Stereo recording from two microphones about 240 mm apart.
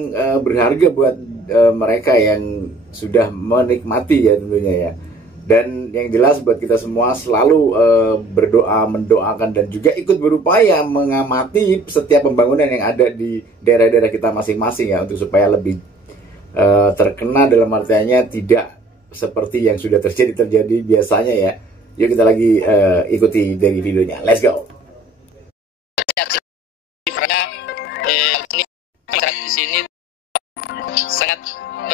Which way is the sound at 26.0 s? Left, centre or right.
Left.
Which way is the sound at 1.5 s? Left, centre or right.
Centre.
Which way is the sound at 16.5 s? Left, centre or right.
Centre.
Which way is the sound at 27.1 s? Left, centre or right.
Left.